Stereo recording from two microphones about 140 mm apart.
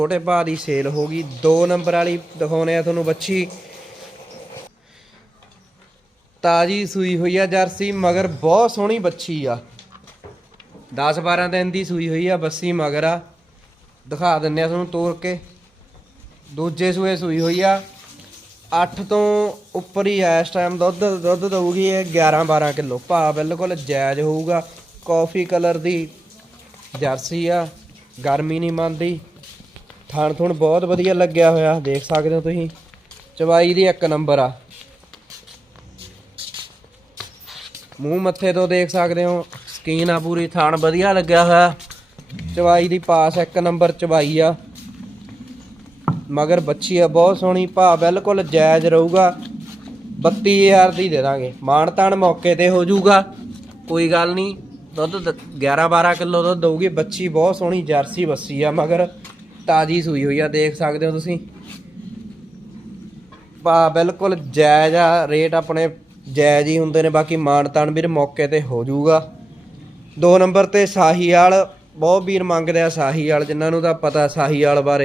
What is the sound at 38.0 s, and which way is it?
Speech, 5° right (ahead or behind).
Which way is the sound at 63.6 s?
10° right (ahead or behind).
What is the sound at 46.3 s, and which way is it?
Speech, 10° right (ahead or behind).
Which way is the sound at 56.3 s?
15° right (ahead or behind).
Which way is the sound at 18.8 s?
Centre (ahead or behind).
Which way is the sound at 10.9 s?
Centre (ahead or behind).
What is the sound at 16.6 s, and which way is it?
A man's voice, centre (ahead or behind).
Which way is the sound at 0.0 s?
10° right (ahead or behind).